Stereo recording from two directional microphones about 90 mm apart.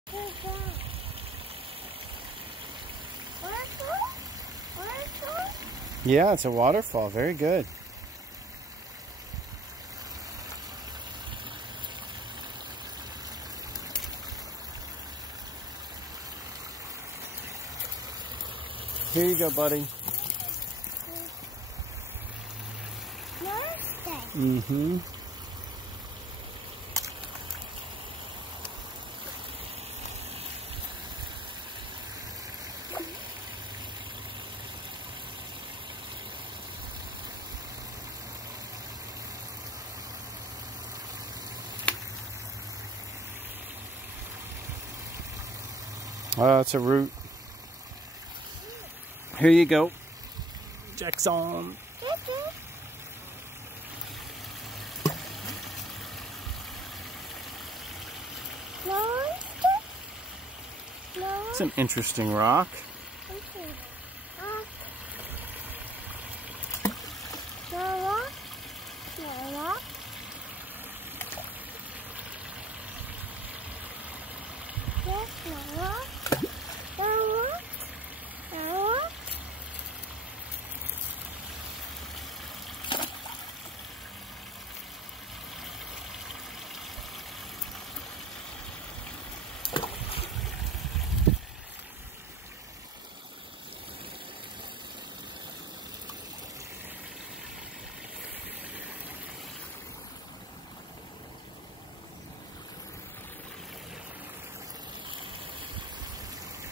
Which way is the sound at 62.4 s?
30° right (ahead or behind).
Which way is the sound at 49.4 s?
5° left (ahead or behind).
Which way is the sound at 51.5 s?
50° right (ahead or behind).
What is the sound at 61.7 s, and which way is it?
Speech, 20° right (ahead or behind).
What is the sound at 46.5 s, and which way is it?
Speech, 90° right.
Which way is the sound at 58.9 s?
10° right (ahead or behind).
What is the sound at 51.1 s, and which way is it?
Speech, 40° right (ahead or behind).